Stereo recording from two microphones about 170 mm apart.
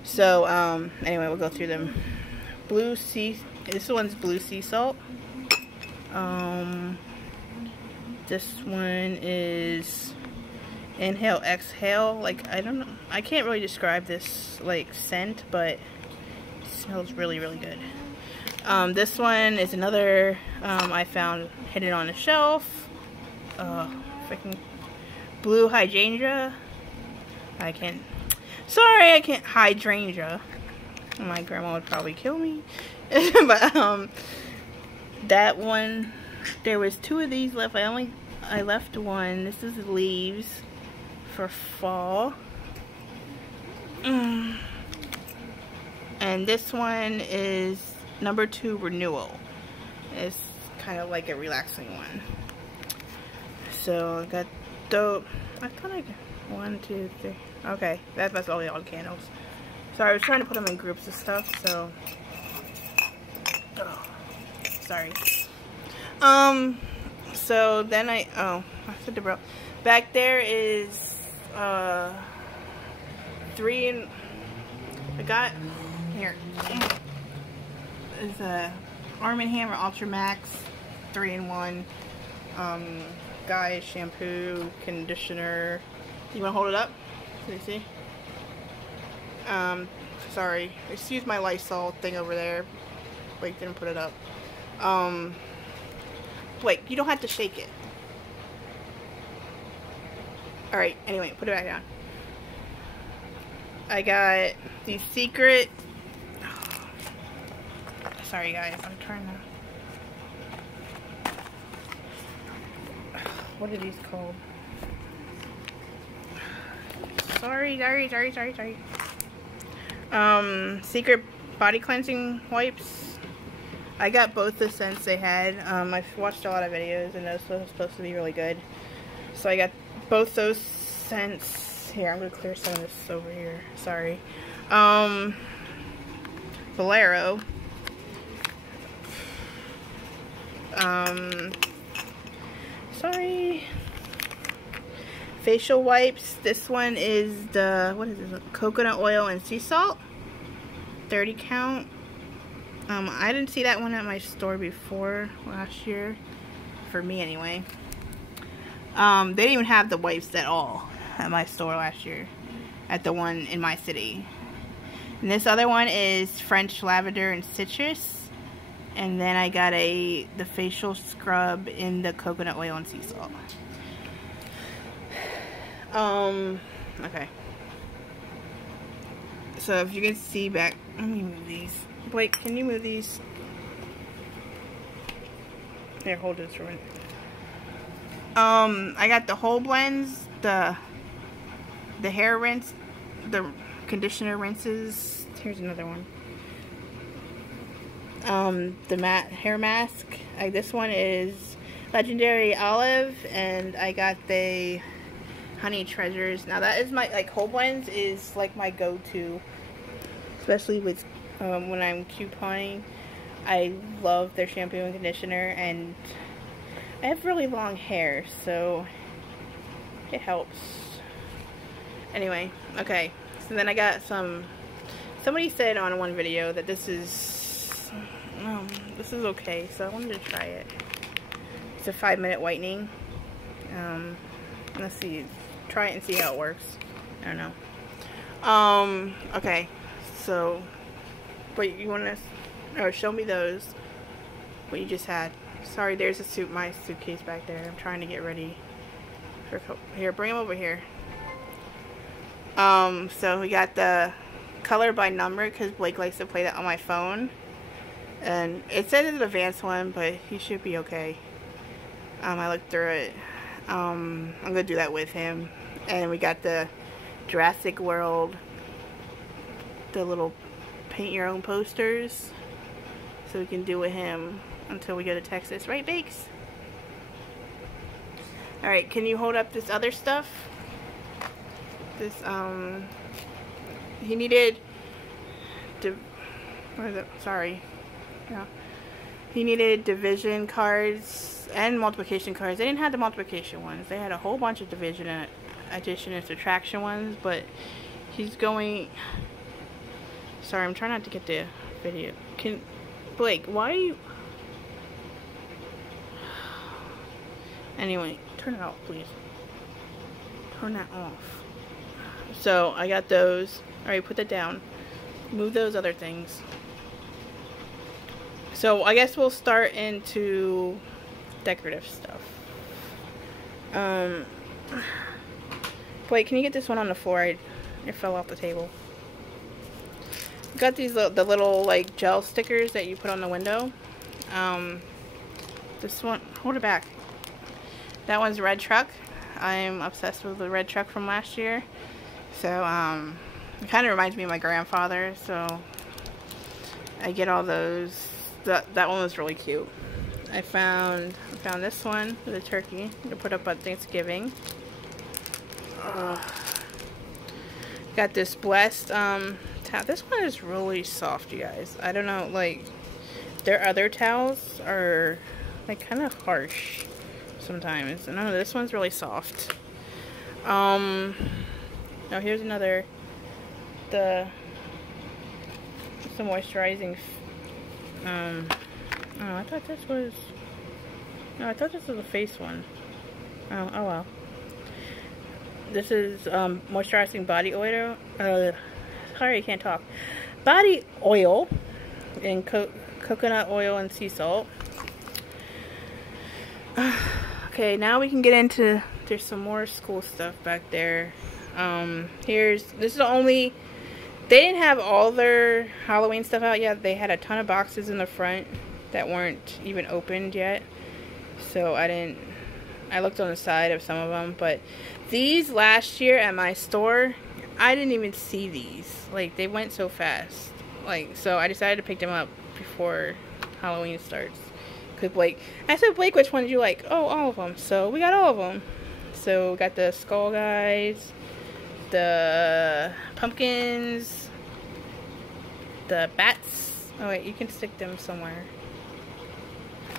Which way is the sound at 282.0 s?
5° left (ahead or behind).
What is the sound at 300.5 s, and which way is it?
Speech, centre (ahead or behind).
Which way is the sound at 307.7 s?
5° left (ahead or behind).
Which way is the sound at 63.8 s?
20° left (ahead or behind).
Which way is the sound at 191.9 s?
Centre (ahead or behind).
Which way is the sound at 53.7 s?
5° left (ahead or behind).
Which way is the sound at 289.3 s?
5° right (ahead or behind).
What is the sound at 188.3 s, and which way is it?
Speech, centre (ahead or behind).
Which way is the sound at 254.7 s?
Centre (ahead or behind).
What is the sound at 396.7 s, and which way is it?
A woman's voice, 5° left (ahead or behind).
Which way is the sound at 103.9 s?
5° left (ahead or behind).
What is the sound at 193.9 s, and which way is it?
Speech, 5° right (ahead or behind).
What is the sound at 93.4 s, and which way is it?
Speech, 5° left (ahead or behind).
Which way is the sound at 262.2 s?
Centre (ahead or behind).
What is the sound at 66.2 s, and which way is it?
A woman's voice, centre (ahead or behind).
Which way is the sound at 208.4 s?
15° left (ahead or behind).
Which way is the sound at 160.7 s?
20° left (ahead or behind).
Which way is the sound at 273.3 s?
5° right (ahead or behind).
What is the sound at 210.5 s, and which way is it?
Speech, 25° left (ahead or behind).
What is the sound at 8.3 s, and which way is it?
Speech, 10° left (ahead or behind).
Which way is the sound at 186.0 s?
15° right (ahead or behind).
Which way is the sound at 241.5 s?
10° left (ahead or behind).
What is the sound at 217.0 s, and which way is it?
Speech, 10° left (ahead or behind).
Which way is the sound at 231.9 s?
10° left (ahead or behind).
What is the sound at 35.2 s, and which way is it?
Speech, 10° left (ahead or behind).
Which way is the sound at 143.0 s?
Centre (ahead or behind).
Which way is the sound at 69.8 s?
10° left (ahead or behind).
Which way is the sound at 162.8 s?
5° left (ahead or behind).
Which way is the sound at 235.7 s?
10° left (ahead or behind).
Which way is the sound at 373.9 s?
5° left (ahead or behind).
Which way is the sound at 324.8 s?
10° right (ahead or behind).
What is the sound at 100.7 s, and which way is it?
Speech, 10° left (ahead or behind).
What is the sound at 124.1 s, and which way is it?
A woman's voice, 20° right (ahead or behind).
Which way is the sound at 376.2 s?
10° left (ahead or behind).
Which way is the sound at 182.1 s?
10° right (ahead or behind).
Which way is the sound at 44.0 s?
5° left (ahead or behind).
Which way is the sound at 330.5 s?
Centre (ahead or behind).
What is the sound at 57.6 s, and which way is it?
A woman's voice, 5° left (ahead or behind).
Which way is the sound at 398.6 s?
30° left (ahead or behind).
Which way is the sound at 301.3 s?
Centre (ahead or behind).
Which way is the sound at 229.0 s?
10° left (ahead or behind).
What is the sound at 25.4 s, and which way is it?
Speech, 5° left (ahead or behind).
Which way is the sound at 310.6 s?
15° left (ahead or behind).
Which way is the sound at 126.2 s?
5° right (ahead or behind).